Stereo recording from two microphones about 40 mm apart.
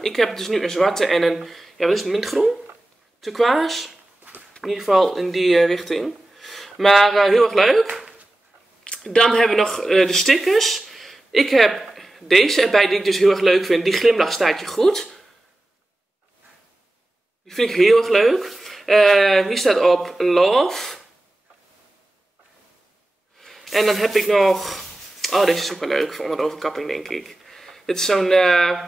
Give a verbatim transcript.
Ik heb dus nu een zwarte en een, ja wat is het, mintgroen? Turquoise. In ieder geval in die uh, richting. Maar uh, heel erg leuk. Dan hebben we nog uh, de stickers. Ik heb deze erbij die ik dus heel erg leuk vind. Die glimlach staat je goed. Die vind ik heel erg leuk. Uh, hier staat op love. En dan heb ik nog... Oh, deze is ook wel leuk voor onder de overkapping, denk ik. Dit is zo'n uh,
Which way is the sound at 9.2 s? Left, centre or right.
Centre.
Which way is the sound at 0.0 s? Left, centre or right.
Centre.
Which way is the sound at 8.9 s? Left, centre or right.
Left.